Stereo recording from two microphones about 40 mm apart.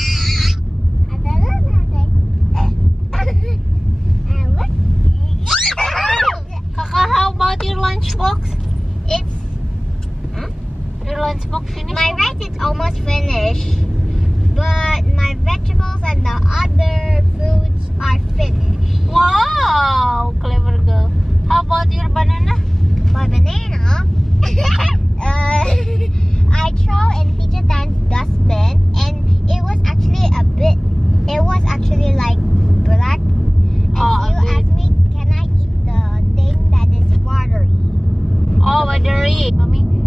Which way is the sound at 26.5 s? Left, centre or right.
Centre.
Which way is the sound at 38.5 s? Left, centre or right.
Centre.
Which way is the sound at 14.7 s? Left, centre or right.
Centre.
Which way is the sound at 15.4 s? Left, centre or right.
Centre.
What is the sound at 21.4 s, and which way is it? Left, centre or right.
Vehicle, centre.